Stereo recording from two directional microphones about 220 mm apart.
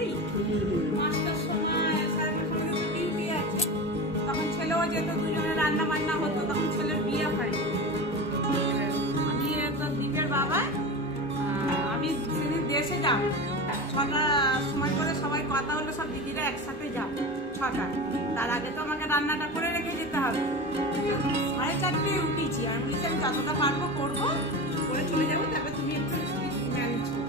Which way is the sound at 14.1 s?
20° left (ahead or behind).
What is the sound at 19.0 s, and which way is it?
Speech, 10° left (ahead or behind).